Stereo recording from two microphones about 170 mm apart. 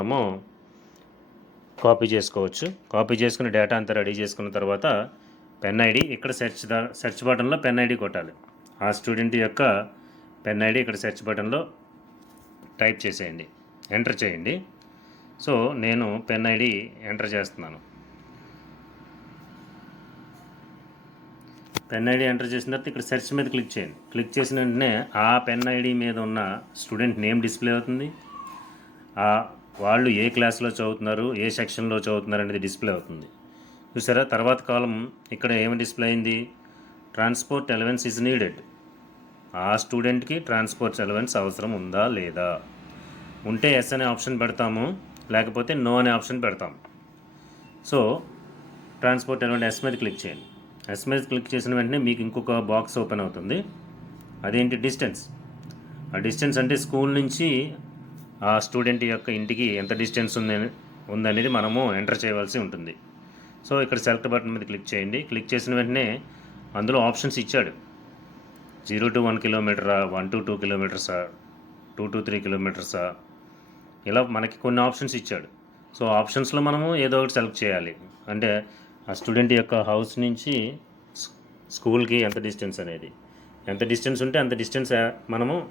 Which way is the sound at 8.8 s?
10° left (ahead or behind).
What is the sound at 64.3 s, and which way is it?
Speech, 15° left (ahead or behind).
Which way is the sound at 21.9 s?
10° left (ahead or behind).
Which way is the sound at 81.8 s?
Centre (ahead or behind).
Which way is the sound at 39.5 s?
15° left (ahead or behind).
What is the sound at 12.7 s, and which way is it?
Speech, 20° left (ahead or behind).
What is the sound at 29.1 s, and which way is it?
Speech, 10° left (ahead or behind).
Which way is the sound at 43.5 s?
15° left (ahead or behind).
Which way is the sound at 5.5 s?
15° left (ahead or behind).